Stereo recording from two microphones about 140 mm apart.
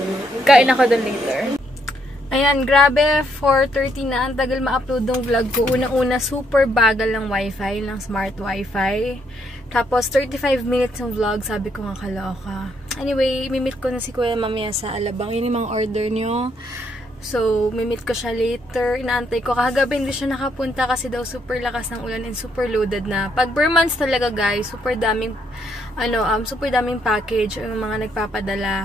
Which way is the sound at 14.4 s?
40° right (ahead or behind).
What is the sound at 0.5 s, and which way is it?
Speech, 5° right (ahead or behind).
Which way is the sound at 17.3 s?
Centre (ahead or behind).